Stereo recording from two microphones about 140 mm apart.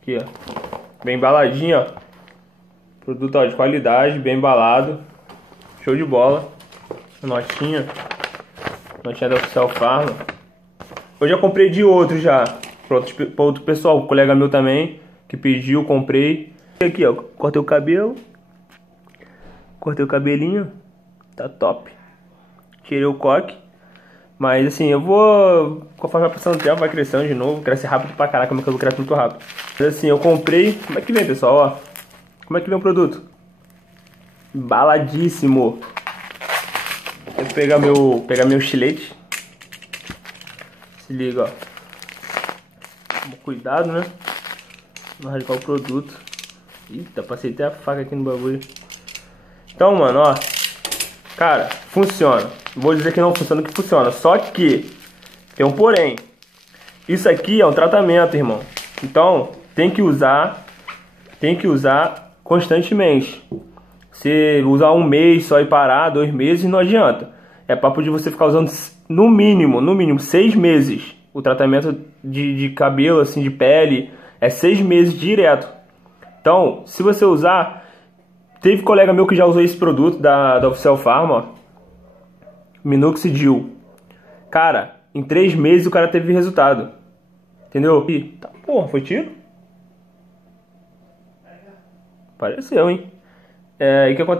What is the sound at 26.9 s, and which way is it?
Speech, 5° left (ahead or behind).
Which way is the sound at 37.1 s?
10° right (ahead or behind).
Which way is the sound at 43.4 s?
5° left (ahead or behind).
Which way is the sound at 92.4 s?
15° left (ahead or behind).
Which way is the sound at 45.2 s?
10° left (ahead or behind).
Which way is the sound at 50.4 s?
45° right (ahead or behind).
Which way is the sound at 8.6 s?
Centre (ahead or behind).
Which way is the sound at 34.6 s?
20° left (ahead or behind).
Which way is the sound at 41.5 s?
25° left (ahead or behind).